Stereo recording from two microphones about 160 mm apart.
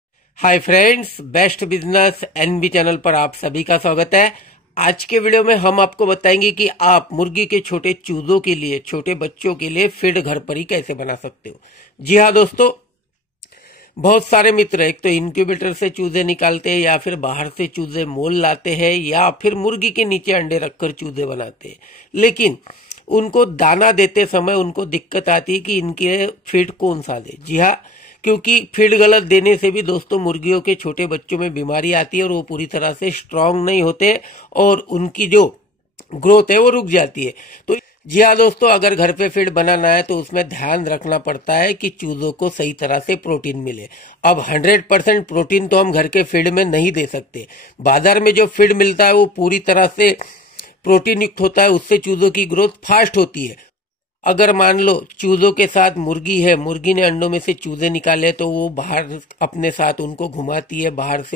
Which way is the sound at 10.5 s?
60° left (ahead or behind).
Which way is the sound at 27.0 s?
50° left (ahead or behind).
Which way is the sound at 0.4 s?
55° left (ahead or behind).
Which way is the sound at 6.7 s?
45° left (ahead or behind).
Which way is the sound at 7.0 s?
60° left (ahead or behind).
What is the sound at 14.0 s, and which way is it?
Speech, 55° left (ahead or behind).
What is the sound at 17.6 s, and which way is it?
Speech, 65° left (ahead or behind).